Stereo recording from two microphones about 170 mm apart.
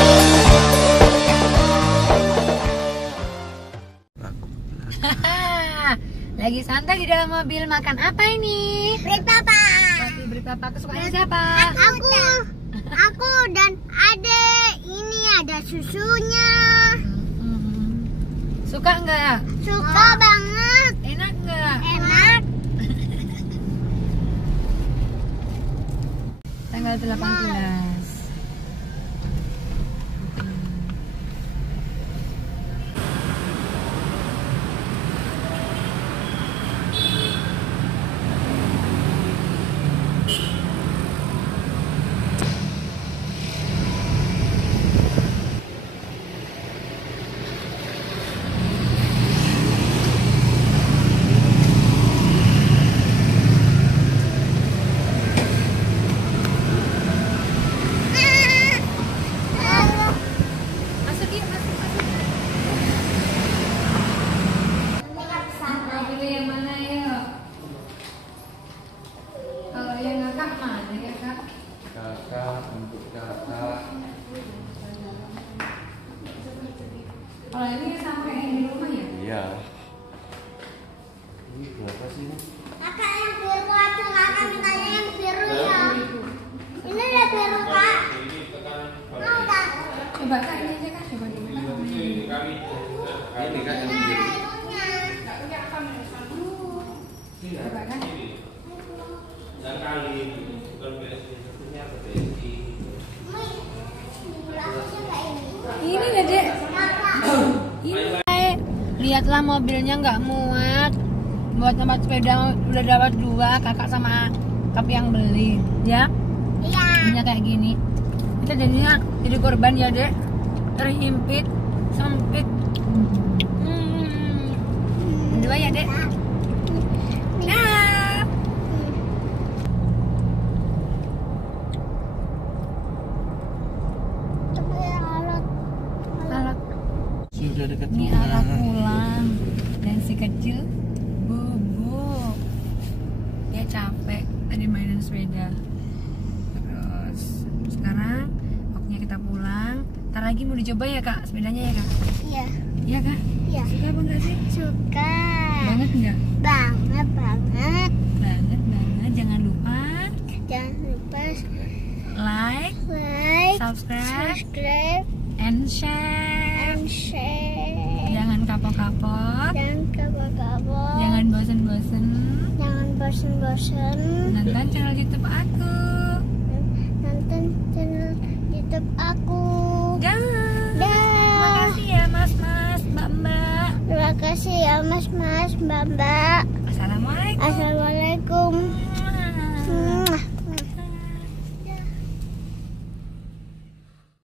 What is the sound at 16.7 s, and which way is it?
Child singing, 25° right (ahead or behind).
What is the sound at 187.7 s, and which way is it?
Child singing, 45° right (ahead or behind).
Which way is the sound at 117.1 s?
20° left (ahead or behind).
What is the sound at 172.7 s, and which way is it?
Vehicle, 25° right (ahead or behind).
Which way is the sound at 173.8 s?
25° right (ahead or behind).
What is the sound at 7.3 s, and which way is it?
Speech, centre (ahead or behind).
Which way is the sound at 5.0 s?
25° left (ahead or behind).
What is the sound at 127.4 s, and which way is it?
Cat, centre (ahead or behind).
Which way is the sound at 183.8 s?
25° right (ahead or behind).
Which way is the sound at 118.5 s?
15° left (ahead or behind).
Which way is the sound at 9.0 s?
15° left (ahead or behind).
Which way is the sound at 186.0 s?
10° right (ahead or behind).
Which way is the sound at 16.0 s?
5° right (ahead or behind).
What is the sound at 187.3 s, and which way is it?
A child's voice, 25° right (ahead or behind).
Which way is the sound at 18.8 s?
Centre (ahead or behind).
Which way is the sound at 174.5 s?
20° left (ahead or behind).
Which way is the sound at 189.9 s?
20° right (ahead or behind).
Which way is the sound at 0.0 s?
Centre (ahead or behind).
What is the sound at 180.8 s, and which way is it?
Child singing, 35° right (ahead or behind).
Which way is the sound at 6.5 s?
Centre (ahead or behind).